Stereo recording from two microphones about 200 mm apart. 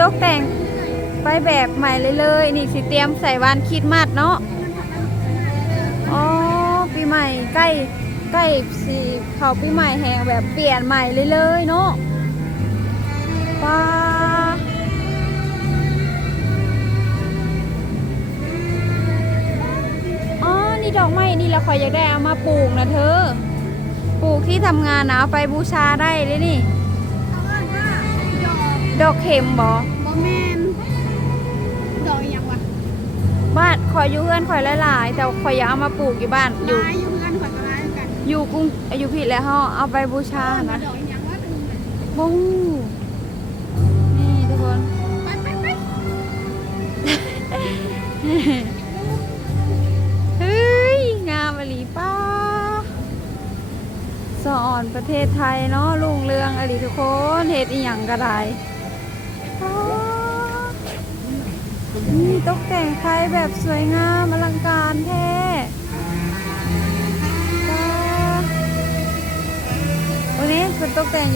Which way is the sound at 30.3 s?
50° right (ahead or behind).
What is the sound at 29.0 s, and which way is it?
Speech, 5° left (ahead or behind).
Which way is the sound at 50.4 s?
Centre (ahead or behind).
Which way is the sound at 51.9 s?
5° left (ahead or behind).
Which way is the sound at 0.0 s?
10° left (ahead or behind).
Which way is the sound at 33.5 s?
5° left (ahead or behind).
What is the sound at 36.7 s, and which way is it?
Vehicle, 50° right (ahead or behind).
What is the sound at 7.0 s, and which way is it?
A woman's voice, 10° left (ahead or behind).